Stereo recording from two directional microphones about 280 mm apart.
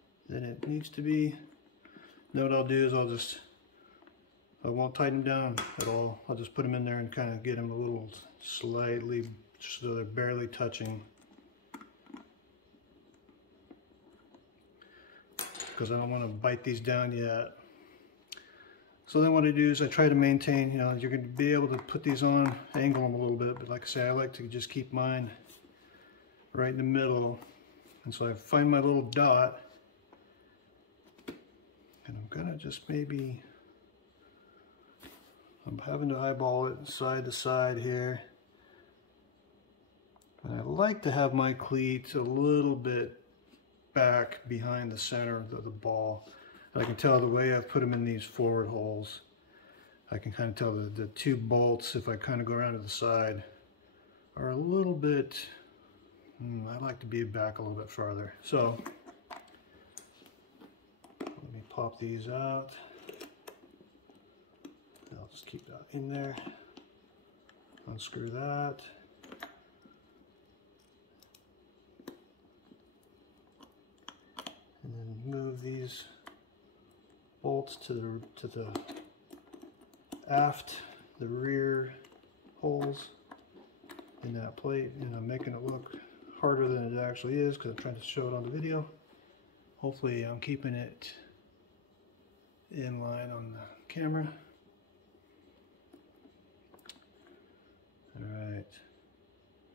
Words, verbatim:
than it needs to be. Now what I'll do is I'll just, I won't tighten them down at all. I'll just put them in there and kind of get them a little slightly, so they're barely touching. Because I don't want to bite these down yet. So then what I do is I try to maintain, you know, you're going to be able to put these on, angle them a little bit, but like I say, I like to just keep mine right in the middle. And so I find my little dot, and I'm gonna just maybe, I'm having to eyeball it side to side here. And I like to have my cleat a little bit back behind the center of the, the ball. I can tell the way I've put them in these forward holes. I can kind of tell the, the two bolts, if I kind of go around to the side, are a little bit, hmm, I like to be back a little bit farther. So, let me pop these out. I'll just keep that in there. Unscrew that. And then move these bolts to the to the aft, the rear holes in that plate, and I'm making it look harder than it actually is because I'm trying to show it on the video. Hopefully I'm keeping it in line on the camera. All right.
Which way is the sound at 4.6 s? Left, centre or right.
Left.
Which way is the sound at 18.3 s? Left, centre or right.
Left.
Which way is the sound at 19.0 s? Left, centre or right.
Left.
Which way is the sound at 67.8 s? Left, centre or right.
Left.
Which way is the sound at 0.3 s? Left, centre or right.
Left.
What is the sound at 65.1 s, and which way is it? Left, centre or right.
Speech, left.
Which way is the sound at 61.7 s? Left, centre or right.
Left.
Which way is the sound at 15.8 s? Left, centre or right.
Left.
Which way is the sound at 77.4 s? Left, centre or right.
Left.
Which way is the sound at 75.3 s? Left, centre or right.
Centre.